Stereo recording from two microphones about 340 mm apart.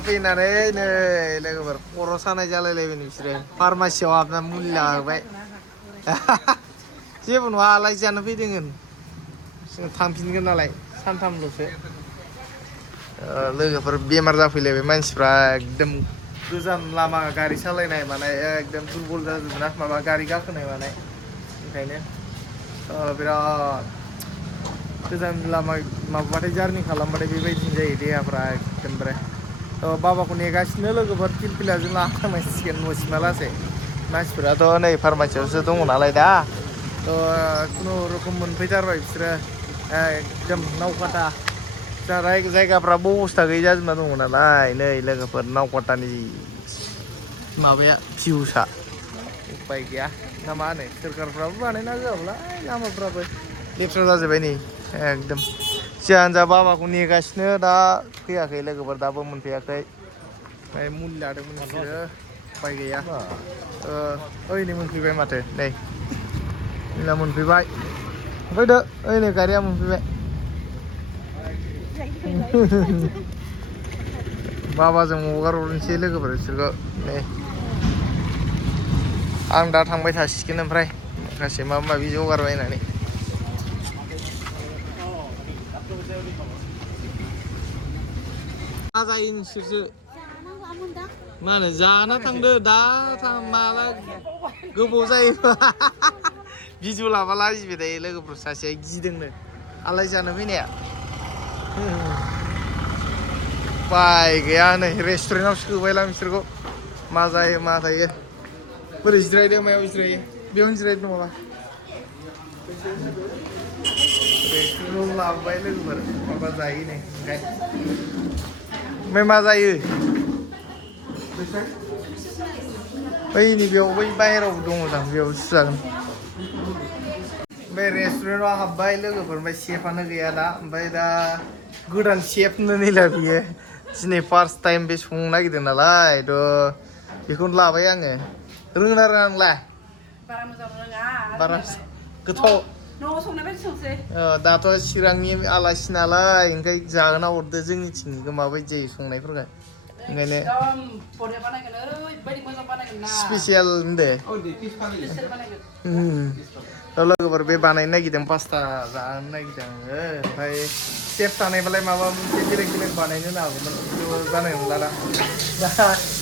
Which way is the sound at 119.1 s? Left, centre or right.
Centre.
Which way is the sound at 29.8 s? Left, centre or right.
Centre.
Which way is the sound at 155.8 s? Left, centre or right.
Centre.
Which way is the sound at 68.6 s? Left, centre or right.
Centre.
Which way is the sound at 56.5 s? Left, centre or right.
Right.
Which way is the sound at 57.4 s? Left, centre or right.
Centre.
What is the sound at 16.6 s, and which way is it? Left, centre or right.
A man's voice, centre.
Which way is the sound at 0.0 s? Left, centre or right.
Centre.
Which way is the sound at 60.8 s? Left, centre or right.
Right.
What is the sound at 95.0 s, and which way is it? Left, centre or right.
A man's voice, centre.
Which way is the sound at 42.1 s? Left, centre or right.
Centre.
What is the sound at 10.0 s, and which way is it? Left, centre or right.
Speech, right.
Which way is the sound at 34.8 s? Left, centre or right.
Centre.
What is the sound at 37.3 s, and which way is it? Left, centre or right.
Speech, centre.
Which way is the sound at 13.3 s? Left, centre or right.
Centre.